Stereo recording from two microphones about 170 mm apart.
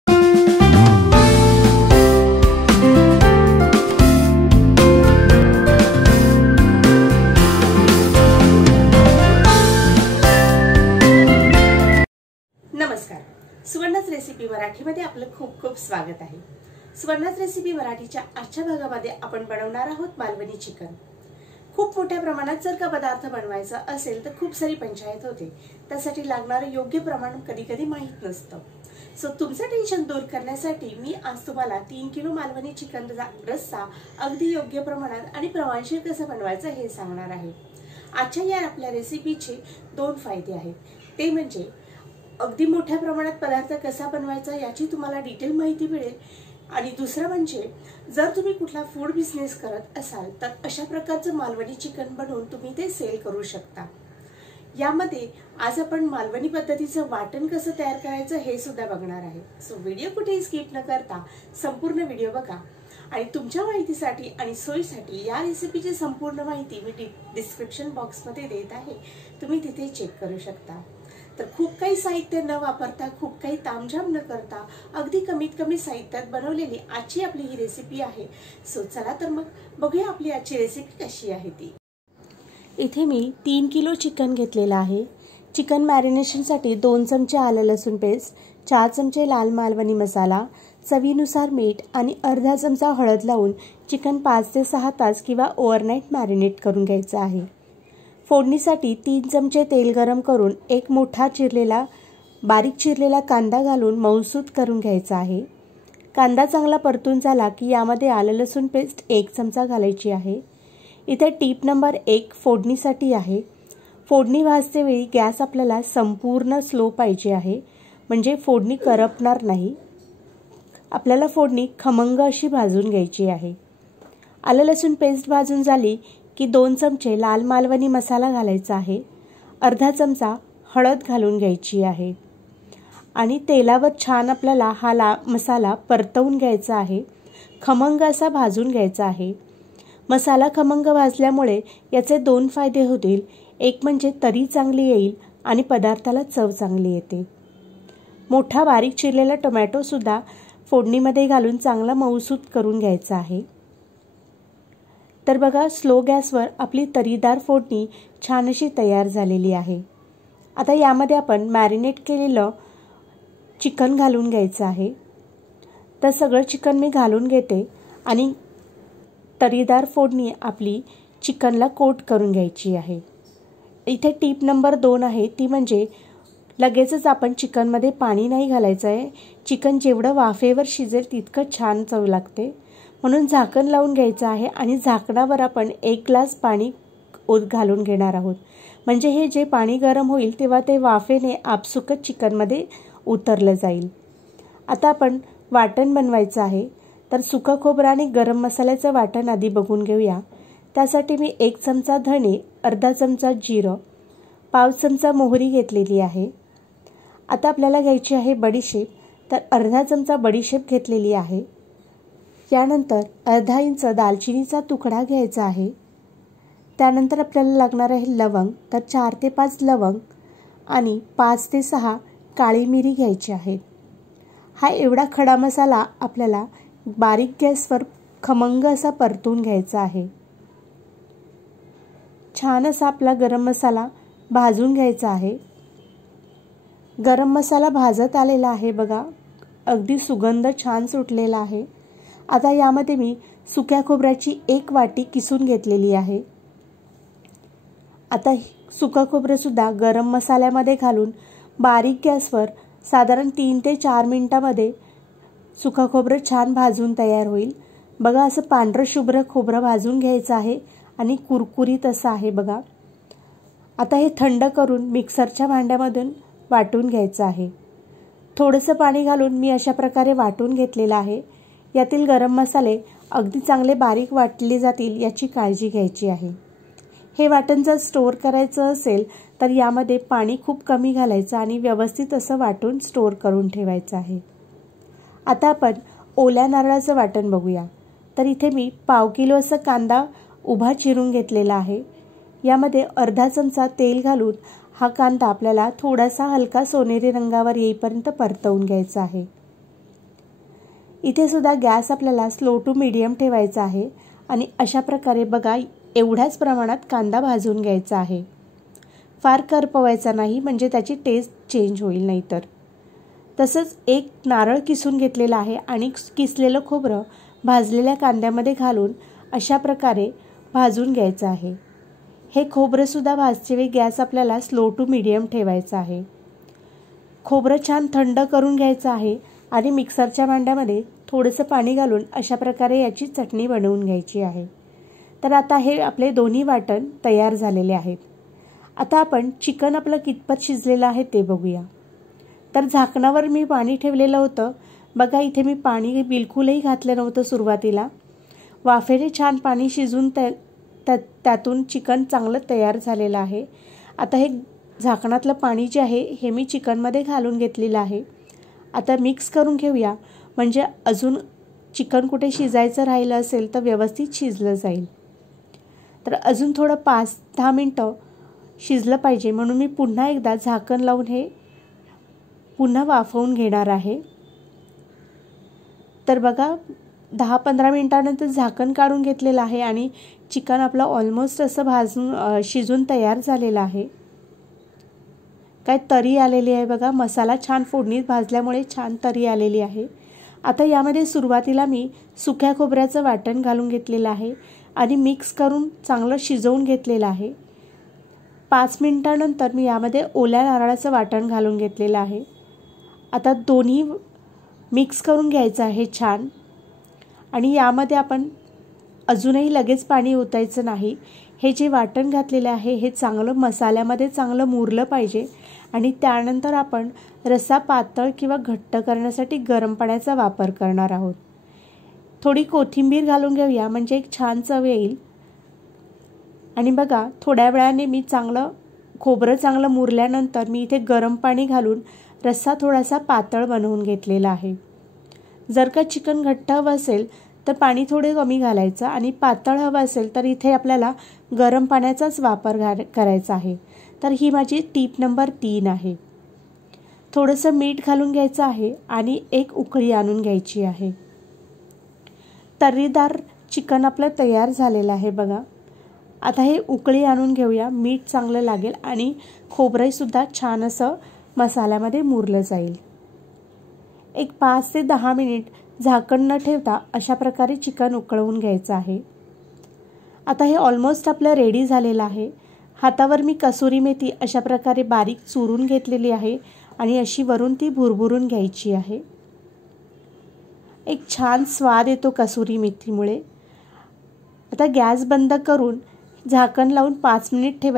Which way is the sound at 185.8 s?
10° left (ahead or behind).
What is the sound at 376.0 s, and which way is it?
Speech, 5° left (ahead or behind).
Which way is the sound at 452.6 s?
5° left (ahead or behind).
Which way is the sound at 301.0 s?
15° left (ahead or behind).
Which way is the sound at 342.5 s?
10° left (ahead or behind).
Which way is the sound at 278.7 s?
15° left (ahead or behind).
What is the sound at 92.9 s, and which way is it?
A woman's voice, 20° left (ahead or behind).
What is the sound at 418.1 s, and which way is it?
A woman's voice, 5° left (ahead or behind).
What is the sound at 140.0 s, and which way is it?
A woman's voice, 5° left (ahead or behind).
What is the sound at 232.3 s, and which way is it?
A woman's voice, 10° left (ahead or behind).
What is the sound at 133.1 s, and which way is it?
A woman's voice, 10° left (ahead or behind).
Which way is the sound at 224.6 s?
20° left (ahead or behind).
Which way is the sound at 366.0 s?
10° left (ahead or behind).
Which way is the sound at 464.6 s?
10° left (ahead or behind).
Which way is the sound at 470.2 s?
10° left (ahead or behind).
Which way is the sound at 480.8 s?
5° left (ahead or behind).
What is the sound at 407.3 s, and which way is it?
A woman's voice, 10° left (ahead or behind).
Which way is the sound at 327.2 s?
5° left (ahead or behind).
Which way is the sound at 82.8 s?
25° left (ahead or behind).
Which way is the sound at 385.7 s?
5° left (ahead or behind).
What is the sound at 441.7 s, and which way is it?
A woman's voice, 5° left (ahead or behind).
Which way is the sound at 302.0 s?
15° left (ahead or behind).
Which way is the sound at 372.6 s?
5° left (ahead or behind).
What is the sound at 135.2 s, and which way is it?
Speech, centre (ahead or behind).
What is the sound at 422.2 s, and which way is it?
A woman's voice, 5° left (ahead or behind).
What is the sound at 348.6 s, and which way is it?
A woman's voice, 5° left (ahead or behind).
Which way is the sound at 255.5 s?
10° left (ahead or behind).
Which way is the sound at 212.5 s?
25° left (ahead or behind).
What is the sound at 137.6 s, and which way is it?
A woman's voice, centre (ahead or behind).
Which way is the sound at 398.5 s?
5° left (ahead or behind).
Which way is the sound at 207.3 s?
10° left (ahead or behind).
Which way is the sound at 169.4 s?
10° left (ahead or behind).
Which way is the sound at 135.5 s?
10° left (ahead or behind).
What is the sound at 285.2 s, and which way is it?
A woman's voice, 15° left (ahead or behind).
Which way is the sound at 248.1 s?
15° left (ahead or behind).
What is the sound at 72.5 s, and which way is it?
A woman's voice, centre (ahead or behind).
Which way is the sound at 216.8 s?
20° left (ahead or behind).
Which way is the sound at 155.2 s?
10° left (ahead or behind).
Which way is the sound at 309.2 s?
5° left (ahead or behind).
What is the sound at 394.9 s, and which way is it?
A woman's voice, 5° left (ahead or behind).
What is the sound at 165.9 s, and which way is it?
A woman's voice, 10° left (ahead or behind).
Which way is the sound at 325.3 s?
10° left (ahead or behind).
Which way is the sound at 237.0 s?
20° left (ahead or behind).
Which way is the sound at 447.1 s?
Centre (ahead or behind).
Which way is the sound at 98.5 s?
15° left (ahead or behind).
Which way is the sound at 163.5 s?
10° left (ahead or behind).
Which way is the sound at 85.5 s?
15° left (ahead or behind).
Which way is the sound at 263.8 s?
15° left (ahead or behind).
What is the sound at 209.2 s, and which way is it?
A woman's voice, 15° left (ahead or behind).